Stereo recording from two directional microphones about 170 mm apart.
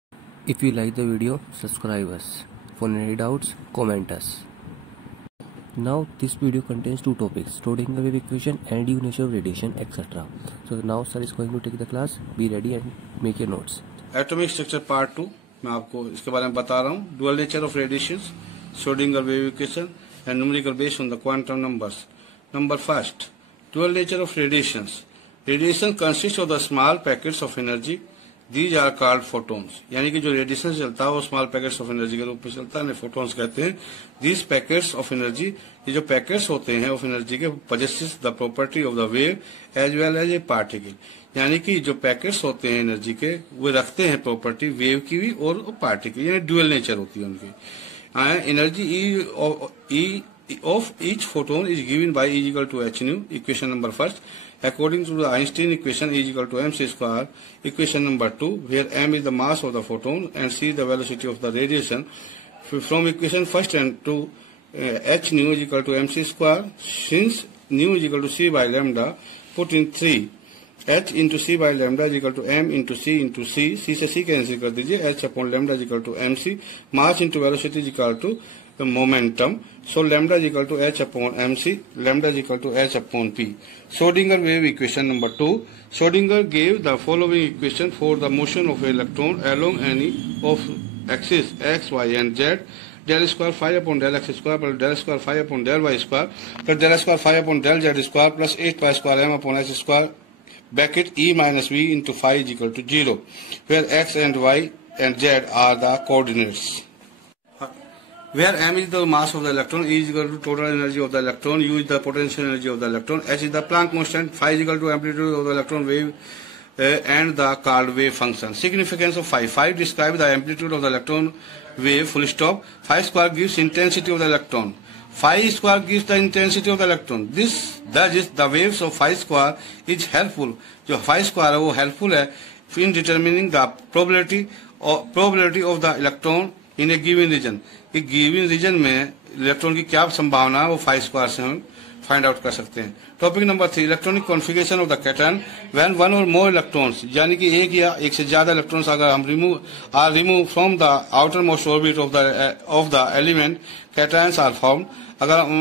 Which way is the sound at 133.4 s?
30° left (ahead or behind).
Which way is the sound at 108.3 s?
30° left (ahead or behind).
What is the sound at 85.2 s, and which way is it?
Speech, 65° left (ahead or behind).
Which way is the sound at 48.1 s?
35° left (ahead or behind).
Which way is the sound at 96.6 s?
70° left (ahead or behind).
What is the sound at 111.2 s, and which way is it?
A man's voice, 25° left (ahead or behind).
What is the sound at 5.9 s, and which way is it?
Speech, 30° right (ahead or behind).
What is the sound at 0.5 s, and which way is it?
Speech, 30° right (ahead or behind).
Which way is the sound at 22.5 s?
35° left (ahead or behind).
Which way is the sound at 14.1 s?
40° left (ahead or behind).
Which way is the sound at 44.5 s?
35° left (ahead or behind).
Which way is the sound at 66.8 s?
50° left (ahead or behind).